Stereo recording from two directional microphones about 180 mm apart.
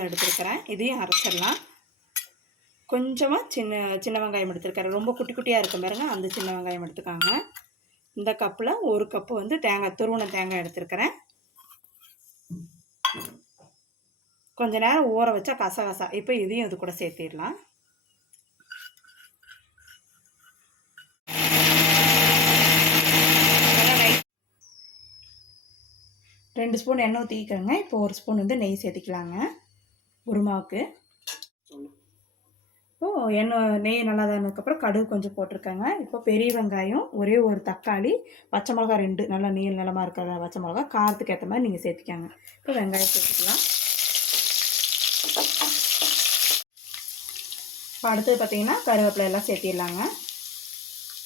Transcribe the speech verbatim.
எடுத்துருக்கிறேன். இதையும் அரைச்சிடலாம். கொஞ்சமாக சின்ன சின்ன வெங்காயம் எடுத்துருக்கிறேன். ரொம்ப குட்டி குட்டியாக இருக்க பாருங்க, அந்த சின்ன வெங்காயம் எடுத்துக்காங்க. இந்த கப்பில் ஒரு கப்பு வந்து தேங்காய், துருவன தேங்காய் எடுத்துருக்கிறேன். கொஞ்ச நேரம் ஊற வச்சா கசகசா. இப்போ இதையும் இது கூட சேர்த்திடலாம். ரெண்டு ஸ்பூன் எண்ணெய் ஊற்றிக்கோங்க. இப்போ ஒரு ஸ்பூன் வந்து நெய் சேர்த்திக்கலாங்க குருமாவுக்கு. இப்போது எண்ணெய் நெய் நல்லா தானதுக்கப்புறம் கடுகு கொஞ்சம் போட்டிருக்கேங்க. இப்போ பெரிய வெங்காயம், ஒரே ஒரு தக்காளி, பச்சை மிளகா ரெண்டு நல்லா நீள் நிலமாக இருக்கிற பச்சை மிளகா, காரத்துக்கு ஏற்ற மாதிரி நீங்கள் சேர்த்திக்காங்க. இப்போ வெங்காயம் சேர்த்துக்கலாம். இப்போ அடுத்தது பார்த்திங்கன்னா கருவேப்பிலை எல்லாம் சேர்த்திடலாங்க.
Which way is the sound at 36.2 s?
55° left (ahead or behind).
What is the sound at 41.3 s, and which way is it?
Speech, 55° left (ahead or behind).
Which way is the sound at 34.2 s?
35° left (ahead or behind).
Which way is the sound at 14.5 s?
45° right (ahead or behind).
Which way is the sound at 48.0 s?
35° left (ahead or behind).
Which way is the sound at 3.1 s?
45° right (ahead or behind).